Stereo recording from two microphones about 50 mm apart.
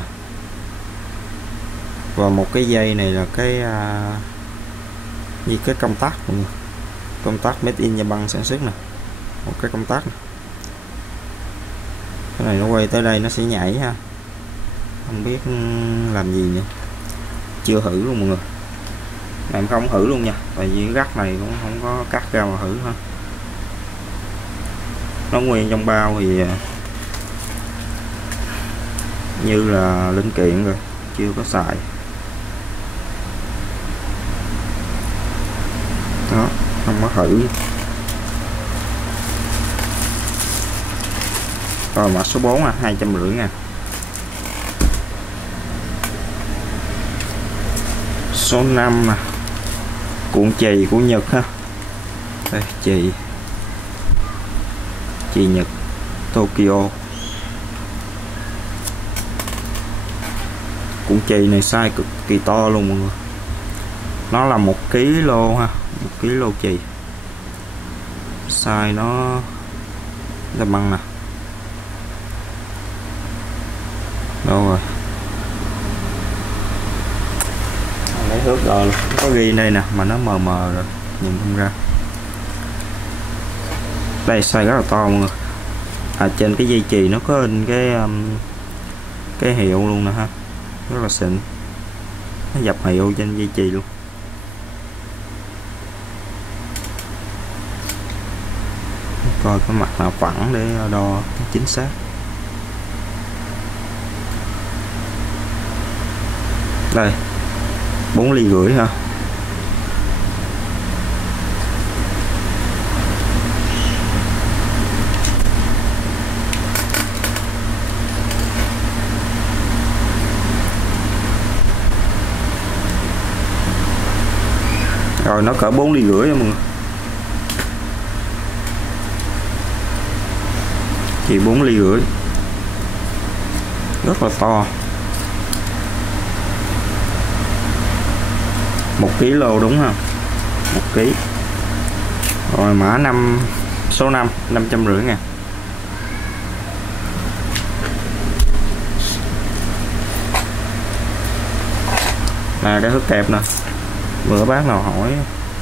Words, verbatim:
Và một cái dây này là cái uh, như cái công tắc, công tắc made in Japan sản xuất nè, một cái công tắc này. Cái này nó quay tới đây nó sẽ nhảy ha, không biết làm gì nữa, chưa thử luôn mọi người, em không thử luôn nha, tại vì cái gắt này cũng không có cắt ra mà thử ha. Nó nguyên trong bao thì như là linh kiện rồi, chưa có xài. Đó, không có thử. Rồi mã số bốn là hai trăm rưỡi ngàn. Số năm nè, cuộn chì của Nhật ha. Đây, chì chì Nhật Tokyo. Cuộn chì này size cực kỳ to luôn mọi người. Nó là một ký lô ha, một ký lô chì. Size nó là bằng nè. Đâu rồi? Lấy thước đo luôn. Có ghi đây nè, mà nó mờ mờ rồi, nhìn không ra. Đây size rất là to mọi người. À, trên cái dây chì nó có in cái um, cái hiệu luôn nè ha, rất là xịn. Nó dập hiệu trên dây chì luôn. Coi cái mặt nào phẳng để đo chính xác. Đây, bốn ly rưỡi ha. Rồi nó cỡ bốn ly rưỡi mọi người. Chỉ bốn ly rưỡi. Rất là to. Một ký lô đúng không? Một ký. Rồi mã năm, số năm, năm trăm rưỡi ngàn. Là cái thước kẹp nè. Bữa bác nào hỏi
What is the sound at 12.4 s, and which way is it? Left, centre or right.
Speech, right.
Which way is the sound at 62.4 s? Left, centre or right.
Right.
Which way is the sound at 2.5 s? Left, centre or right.
Right.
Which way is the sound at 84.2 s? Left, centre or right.
Right.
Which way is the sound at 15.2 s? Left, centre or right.
Right.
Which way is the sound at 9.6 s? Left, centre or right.
Right.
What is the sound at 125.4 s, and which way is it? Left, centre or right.
Speech, right.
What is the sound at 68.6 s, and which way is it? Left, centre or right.
Mantra, right.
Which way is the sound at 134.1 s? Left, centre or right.
Right.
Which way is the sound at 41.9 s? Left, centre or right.
Right.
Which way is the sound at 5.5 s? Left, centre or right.
Right.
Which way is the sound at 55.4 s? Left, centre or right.
Right.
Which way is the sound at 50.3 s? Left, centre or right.
Right.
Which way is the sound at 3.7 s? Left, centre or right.
Right.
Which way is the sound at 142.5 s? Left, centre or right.
Centre.